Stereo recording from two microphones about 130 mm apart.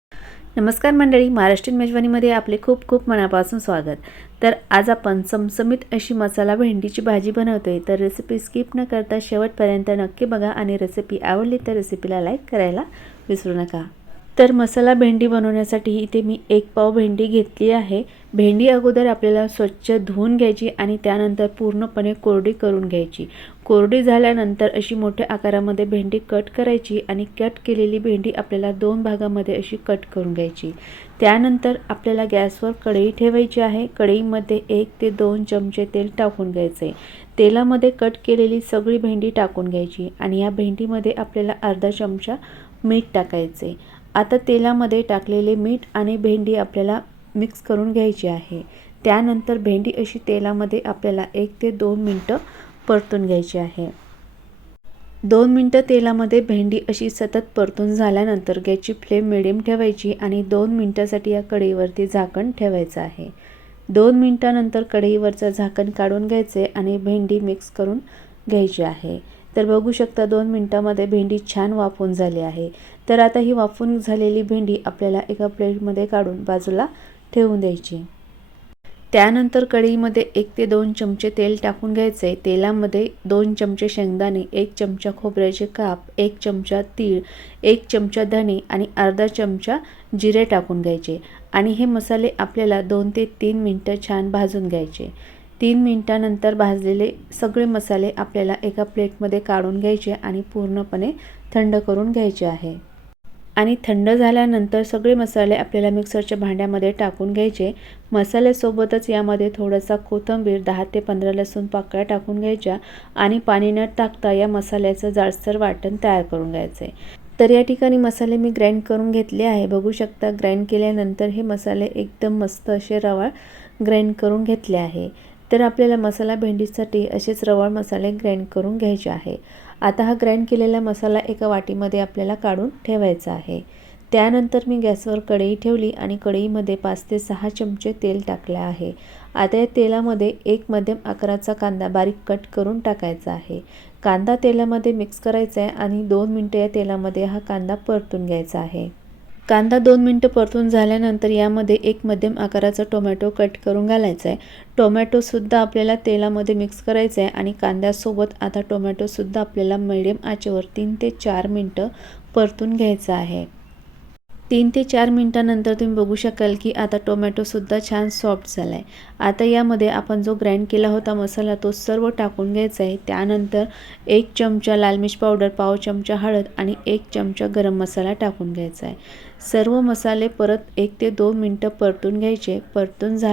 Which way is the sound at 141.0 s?
20° right (ahead or behind).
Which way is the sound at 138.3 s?
25° right (ahead or behind).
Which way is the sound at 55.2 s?
10° right (ahead or behind).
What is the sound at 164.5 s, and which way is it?
A woman's voice, centre (ahead or behind).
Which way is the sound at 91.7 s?
15° right (ahead or behind).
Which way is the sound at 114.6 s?
5° right (ahead or behind).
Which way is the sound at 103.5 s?
Centre (ahead or behind).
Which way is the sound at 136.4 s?
15° right (ahead or behind).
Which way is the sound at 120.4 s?
15° right (ahead or behind).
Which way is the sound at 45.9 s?
15° right (ahead or behind).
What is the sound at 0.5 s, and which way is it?
Speech, 5° right (ahead or behind).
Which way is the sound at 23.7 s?
10° right (ahead or behind).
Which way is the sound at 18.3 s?
10° right (ahead or behind).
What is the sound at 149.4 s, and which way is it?
A woman's voice, centre (ahead or behind).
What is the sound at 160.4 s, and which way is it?
A woman's voice, 5° right (ahead or behind).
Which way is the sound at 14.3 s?
5° right (ahead or behind).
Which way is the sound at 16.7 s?
5° right (ahead or behind).